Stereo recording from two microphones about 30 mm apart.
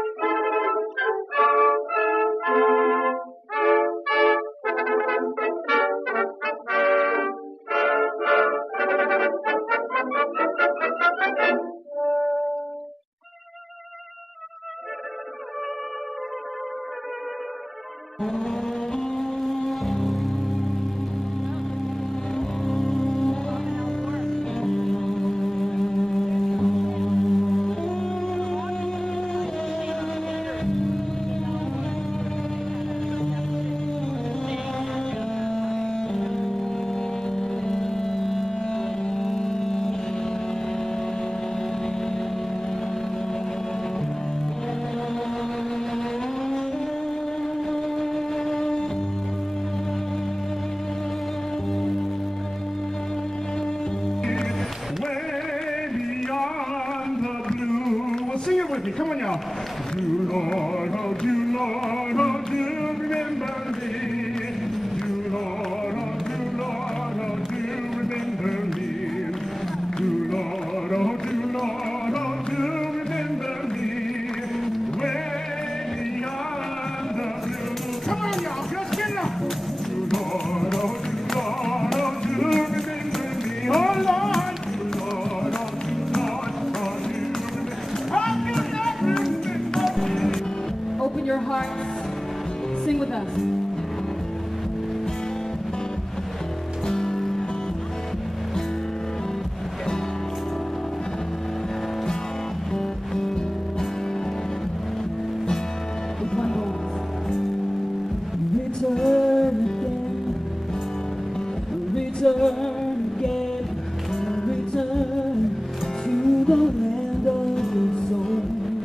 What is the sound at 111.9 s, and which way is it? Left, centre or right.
Music, centre.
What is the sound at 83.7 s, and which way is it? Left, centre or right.
Music, centre.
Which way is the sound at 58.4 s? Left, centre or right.
Centre.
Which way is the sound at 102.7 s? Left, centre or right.
Centre.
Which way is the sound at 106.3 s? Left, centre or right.
Centre.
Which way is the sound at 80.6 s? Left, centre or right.
Centre.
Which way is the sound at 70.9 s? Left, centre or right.
Centre.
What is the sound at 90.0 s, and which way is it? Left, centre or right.
Music, centre.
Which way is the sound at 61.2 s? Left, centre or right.
Centre.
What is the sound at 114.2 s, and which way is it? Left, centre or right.
Music, centre.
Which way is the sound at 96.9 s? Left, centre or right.
Centre.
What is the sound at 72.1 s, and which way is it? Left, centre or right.
Music, centre.